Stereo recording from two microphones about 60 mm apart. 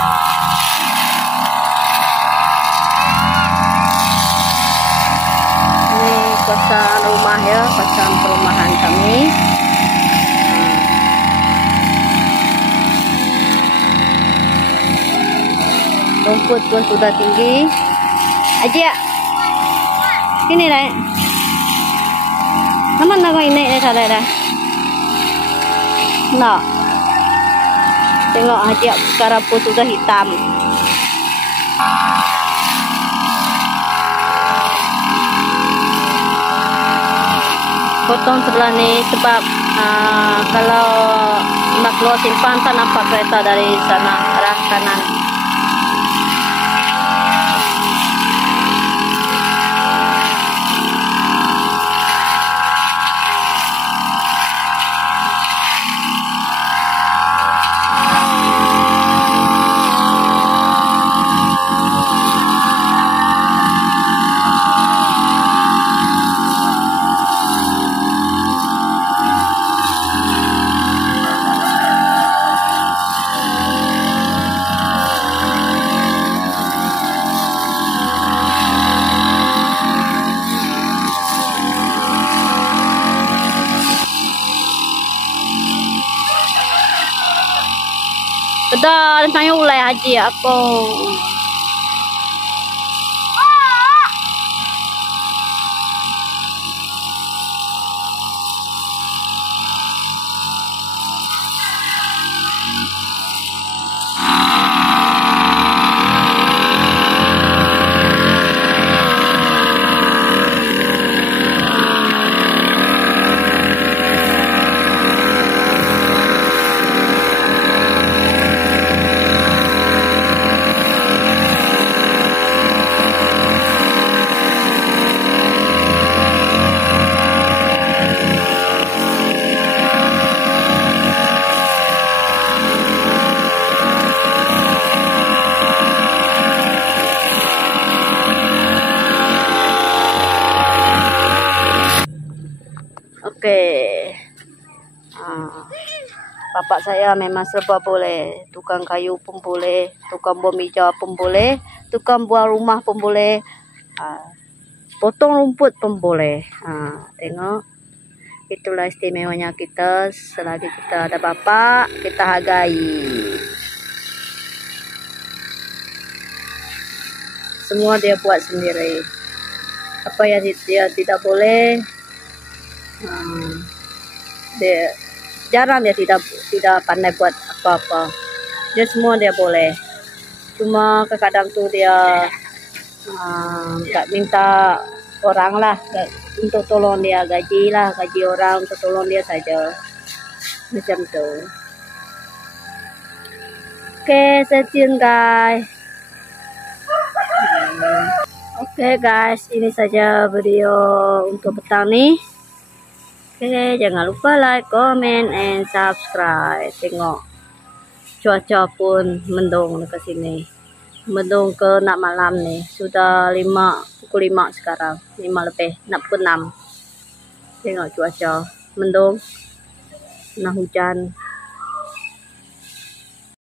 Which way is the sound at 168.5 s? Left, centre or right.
Right.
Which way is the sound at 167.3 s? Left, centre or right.
Right.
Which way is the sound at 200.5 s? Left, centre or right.
Centre.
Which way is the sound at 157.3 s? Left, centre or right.
Left.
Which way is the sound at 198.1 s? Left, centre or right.
Centre.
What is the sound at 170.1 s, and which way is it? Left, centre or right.
Speech, centre.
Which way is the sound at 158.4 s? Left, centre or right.
Left.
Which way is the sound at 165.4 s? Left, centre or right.
Right.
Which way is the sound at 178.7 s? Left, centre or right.
Centre.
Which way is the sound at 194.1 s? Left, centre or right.
Centre.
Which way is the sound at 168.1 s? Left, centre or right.
Centre.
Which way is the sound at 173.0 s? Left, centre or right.
Centre.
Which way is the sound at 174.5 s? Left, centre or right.
Centre.